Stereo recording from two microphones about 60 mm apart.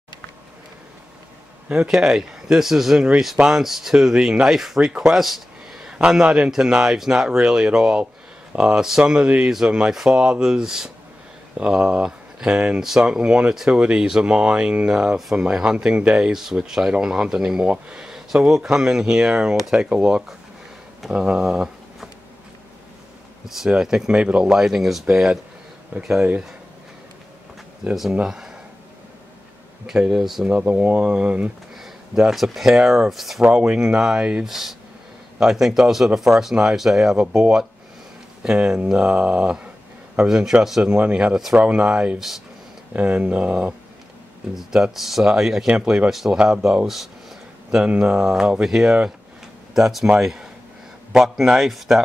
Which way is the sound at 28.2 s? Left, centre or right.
Centre.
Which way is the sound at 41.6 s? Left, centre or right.
Right.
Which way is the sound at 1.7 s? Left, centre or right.
Centre.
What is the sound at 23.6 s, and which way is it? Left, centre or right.
Speech, centre.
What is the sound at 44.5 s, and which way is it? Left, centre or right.
Speech, centre.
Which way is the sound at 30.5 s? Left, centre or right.
Right.